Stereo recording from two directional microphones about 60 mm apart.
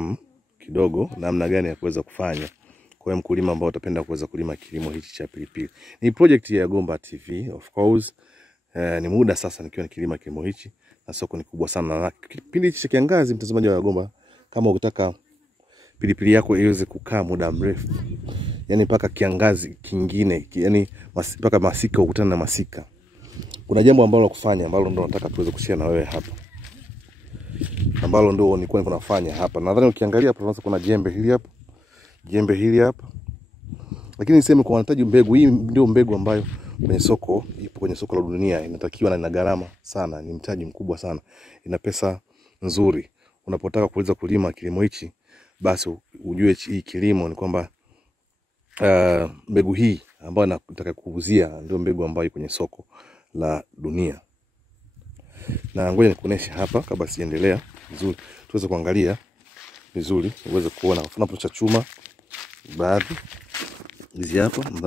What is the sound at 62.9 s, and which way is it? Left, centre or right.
Speech, centre.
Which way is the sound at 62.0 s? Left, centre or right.
Centre.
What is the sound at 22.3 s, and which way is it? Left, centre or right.
Speech, right.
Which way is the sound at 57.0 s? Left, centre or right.
Centre.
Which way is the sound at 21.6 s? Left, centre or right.
Right.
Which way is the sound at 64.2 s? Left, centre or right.
Left.